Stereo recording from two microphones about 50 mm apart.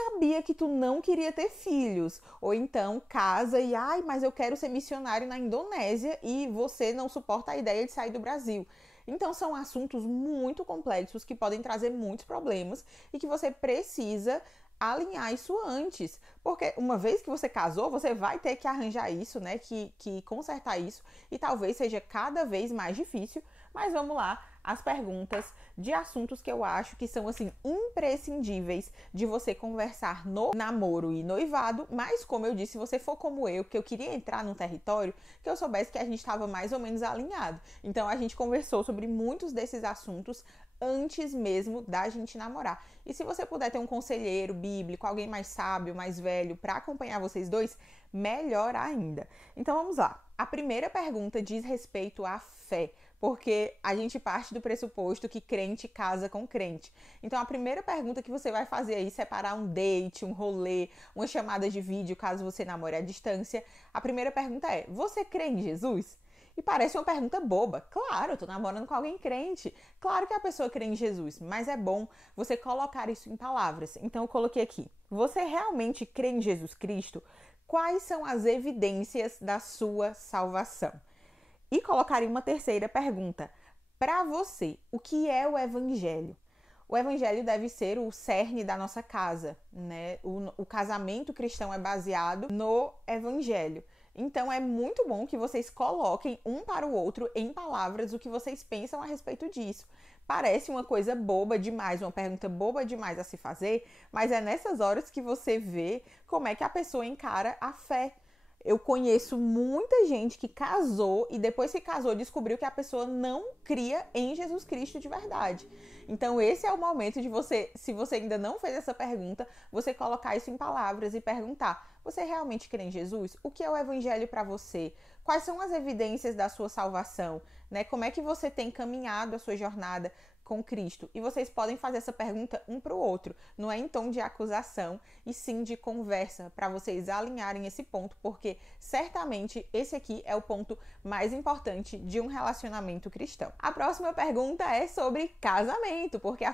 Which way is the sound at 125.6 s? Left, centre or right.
Centre.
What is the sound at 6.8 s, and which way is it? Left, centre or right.
Speech, centre.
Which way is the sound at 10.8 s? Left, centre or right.
Centre.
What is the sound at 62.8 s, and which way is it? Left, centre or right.
A woman's voice, centre.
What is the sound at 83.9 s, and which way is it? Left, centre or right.
A woman's voice, centre.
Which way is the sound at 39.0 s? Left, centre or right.
Centre.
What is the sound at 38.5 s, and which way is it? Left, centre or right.
Speech, centre.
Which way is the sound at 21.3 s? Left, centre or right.
Centre.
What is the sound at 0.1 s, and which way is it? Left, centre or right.
Speech, centre.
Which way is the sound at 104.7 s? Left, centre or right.
Centre.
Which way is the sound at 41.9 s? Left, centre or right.
Centre.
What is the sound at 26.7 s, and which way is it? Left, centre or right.
Speech, centre.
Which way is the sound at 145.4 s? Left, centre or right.
Centre.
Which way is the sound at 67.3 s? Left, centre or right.
Centre.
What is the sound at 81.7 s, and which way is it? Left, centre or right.
A woman's voice, centre.